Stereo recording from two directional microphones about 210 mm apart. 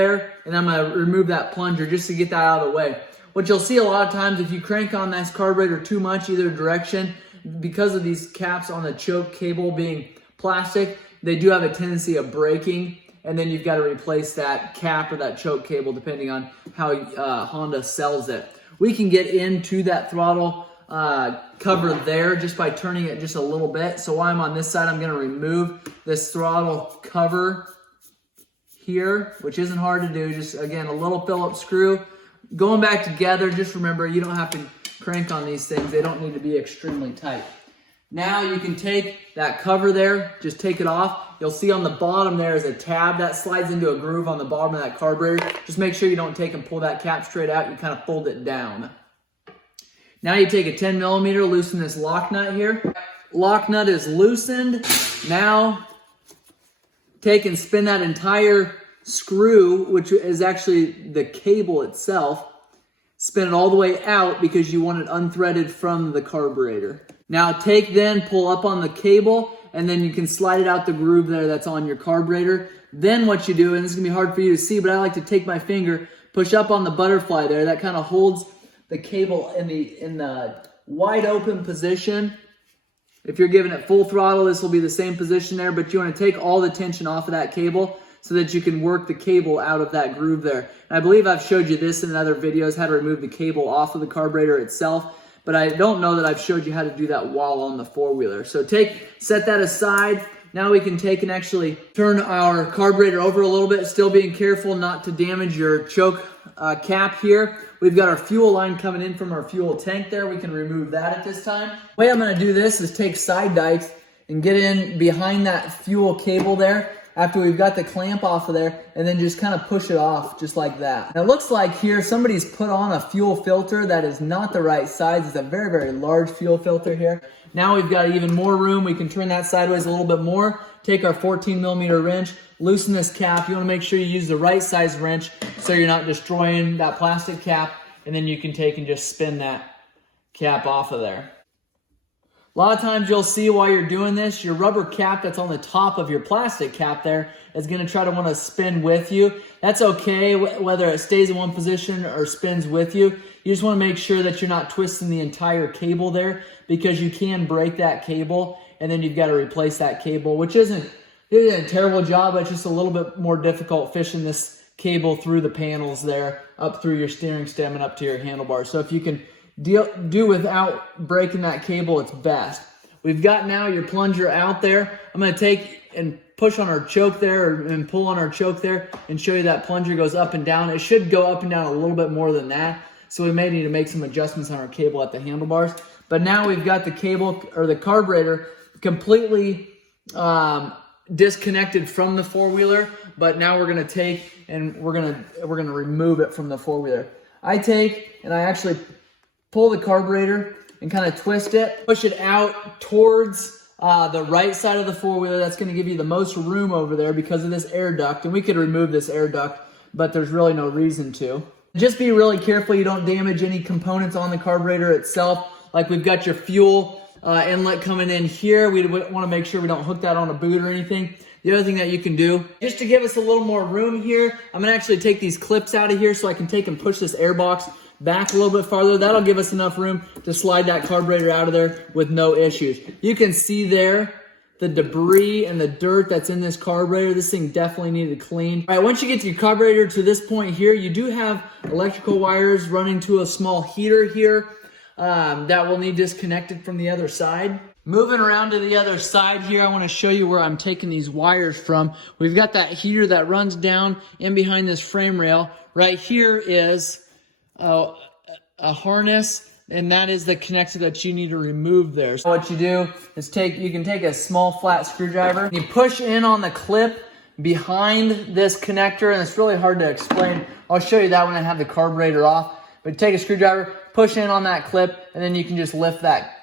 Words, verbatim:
there, and I'm going to remove that plunger just to get that out of the way. What you'll see a lot of times, if you crank on this carburetor too much either direction, because of these caps on the choke cable being plastic, they do have a tendency of breaking, and then you've got to replace that cap or that choke cable depending on how uh, Honda sells it. We can get into that throttle uh, cover there just by turning it just a little bit. So while I'm on this side, I'm going to remove this throttle cover here, which isn't hard to do. Just, again, a little Phillips screw. Going back together, just remember, you don't have to crank on these things. They don't need to be extremely tight. Now you can take that cover there, just take it off. You'll see on the bottom there is a tab that slides into a groove on the bottom of that carburetor. Just make sure you don't take and pull that cap straight out. You kind of fold it down. Now you take a ten millimeter, loosen this lock nut here. Lock nut is loosened. Now take and spin that entire screw, which is actually the cable itself. Spin it all the way out because you want it unthreaded from the carburetor. Now take then, pull up on the cable, and then you can slide it out the groove there that's on your carburetor. Then what you do, and this is going to be hard for you to see, but I like to take my finger, push up on the butterfly there. That kind of holds the cable in the, in the wide open position. If you're giving it full throttle, this will be the same position there, but you want to take all the tension off of that cable so that you can work the cable out of that groove there. And I believe I've showed you this in other videos, how to remove the cable off of the carburetor itself, but I don't know that I've showed you how to do that while on the four-wheeler. So take, set that aside. Now we can take and actually turn our carburetor over a little bit, still being careful not to damage your choke uh, cap here. We've got our fuel line coming in from our fuel tank there. We can remove that at this time. The way I'm gonna do this is take side dikes and get in behind that fuel cable there after we've got the clamp off of there, and then just kind of push it off just like that. Now it looks like here somebody's put on a fuel filter that is not the right size. It's a very, very large fuel filter here. Now we've got even more room. We can turn that sideways a little bit more. Take our fourteen millimeter wrench, loosen this cap. You want to make sure you use the right size wrench so you're not destroying that plastic cap, and then you can take and just spin that cap off of there. A lot of times you'll see while you're doing this, your rubber cap that's on the top of your plastic cap there is going to try to want to spin with you. That's okay, whether it stays in one position or spins with you. You just want to make sure that you're not twisting the entire cable there, because you can break that cable and then you've got to replace that cable, which isn't, isn't a terrible job, but it's just a little bit more difficult fishing this cable through the panels there, up through your steering stem and up to your handlebars. So if you can Deal, do without breaking that cable, it's best. We've got now your plunger out there. I'm going to take and push on our choke there and pull on our choke there and show you that plunger goes up and down. It should go up and down a little bit more than that, so we may need to make some adjustments on our cable at the handlebars. But now we've got the cable or the carburetor completely um, disconnected from the four-wheeler, but now we're going to take and we're going to we're going to remove it from the four-wheeler. I take and I actually pull the carburetor and kind of twist it, push it out towards uh, the right side of the four-wheeler. That's going to give you the most room over there because of this air duct. And we could remove this air duct, but there's really no reason to. Just be really careful you don't damage any components on the carburetor itself. Like we've got your fuel uh, inlet coming in here. We want to make sure we don't hook that on a boot or anything. The other thing that you can do, just to give us a little more room here, I'm going to actually take these clips out of here so I can take and push this air box back a little bit farther. That'll give us enough room to slide that carburetor out of there with no issues. You can see there the debris and the dirt that's in this carburetor. This thing definitely needed cleaned. All right, once you get your carburetor to this point here, you do have electrical wires running to a small heater here um, that will need disconnected from the other side. Moving around to the other side here, I want to show you where I'm taking these wires from. We've got that heater that runs down in behind this frame rail. Right here is Uh, a harness, and that is the connector that you need to remove there. So what you do is take, you can take a small flat screwdriver, you push in on the clip behind this connector, and it's really hard to explain. I'll show you that when I have the carburetor off. But take a screwdriver, push in on that clip, and then you can just lift that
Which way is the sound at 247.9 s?
25° left (ahead or behind).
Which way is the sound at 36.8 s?
10° right (ahead or behind).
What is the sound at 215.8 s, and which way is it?
Speech, 30° left (ahead or behind).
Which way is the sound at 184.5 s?
30° left (ahead or behind).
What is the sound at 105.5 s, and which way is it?
Speech, 15° right (ahead or behind).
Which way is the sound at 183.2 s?
35° left (ahead or behind).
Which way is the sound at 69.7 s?
Centre (ahead or behind).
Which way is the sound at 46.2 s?
15° right (ahead or behind).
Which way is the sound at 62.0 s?
5° right (ahead or behind).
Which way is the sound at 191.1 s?
45° left (ahead or behind).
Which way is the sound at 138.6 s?
35° left (ahead or behind).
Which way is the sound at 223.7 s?
45° left (ahead or behind).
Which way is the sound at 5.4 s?
10° right (ahead or behind).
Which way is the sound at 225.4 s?
30° left (ahead or behind).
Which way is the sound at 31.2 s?
15° right (ahead or behind).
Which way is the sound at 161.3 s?
30° left (ahead or behind).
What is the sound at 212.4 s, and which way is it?
Speech, 15° left (ahead or behind).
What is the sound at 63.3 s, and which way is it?
Speech, 5° right (ahead or behind).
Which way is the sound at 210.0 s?
25° left (ahead or behind).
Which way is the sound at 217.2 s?
45° left (ahead or behind).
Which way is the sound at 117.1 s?
15° left (ahead or behind).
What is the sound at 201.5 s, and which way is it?
Speech, 25° left (ahead or behind).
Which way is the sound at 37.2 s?
Centre (ahead or behind).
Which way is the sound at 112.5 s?
15° left (ahead or behind).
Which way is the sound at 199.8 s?
15° left (ahead or behind).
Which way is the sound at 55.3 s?
5° right (ahead or behind).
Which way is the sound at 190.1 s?
25° left (ahead or behind).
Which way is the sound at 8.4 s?
5° right (ahead or behind).